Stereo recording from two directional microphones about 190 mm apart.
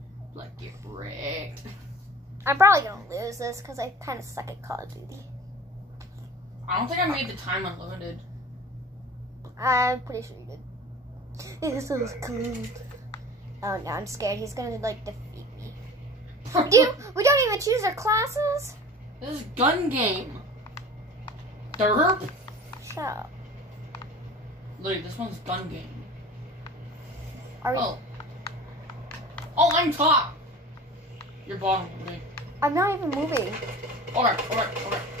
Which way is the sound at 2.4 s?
15° right (ahead or behind).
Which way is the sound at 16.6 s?
15° right (ahead or behind).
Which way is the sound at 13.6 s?
15° right (ahead or behind).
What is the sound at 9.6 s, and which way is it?
A woman's voice, 15° right (ahead or behind).